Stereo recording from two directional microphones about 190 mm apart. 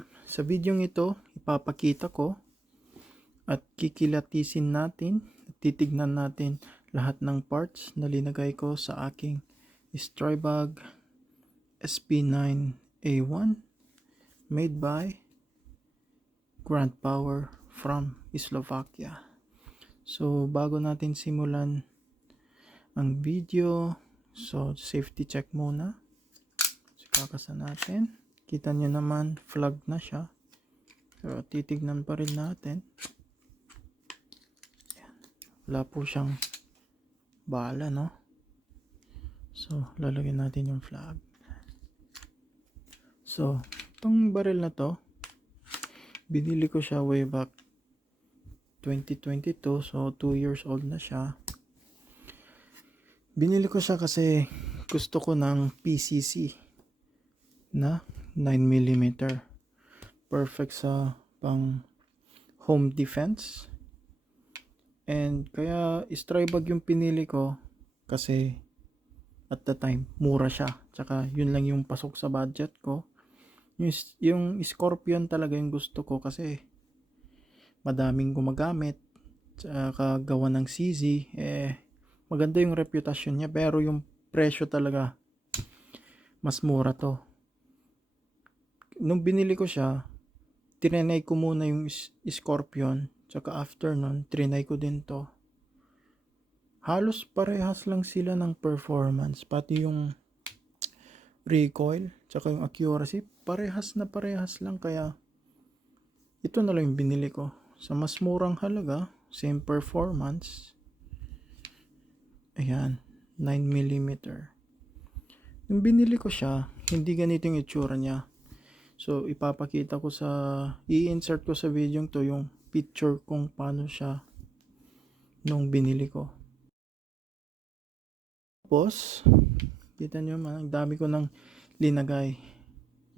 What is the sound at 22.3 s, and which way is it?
Speech, 5° right (ahead or behind).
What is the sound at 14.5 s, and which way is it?
Speech, 15° right (ahead or behind).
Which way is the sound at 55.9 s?
15° right (ahead or behind).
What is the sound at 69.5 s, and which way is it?
Speech, 15° right (ahead or behind).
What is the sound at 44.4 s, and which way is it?
Speech, centre (ahead or behind).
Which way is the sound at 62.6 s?
10° right (ahead or behind).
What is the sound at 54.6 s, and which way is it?
Speech, centre (ahead or behind).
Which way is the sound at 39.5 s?
5° left (ahead or behind).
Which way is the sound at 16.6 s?
5° right (ahead or behind).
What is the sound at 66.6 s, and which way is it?
Speech, 10° right (ahead or behind).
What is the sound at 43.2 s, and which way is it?
Speech, 10° left (ahead or behind).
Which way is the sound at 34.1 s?
Centre (ahead or behind).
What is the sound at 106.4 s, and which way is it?
Speech, 10° right (ahead or behind).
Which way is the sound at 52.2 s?
10° right (ahead or behind).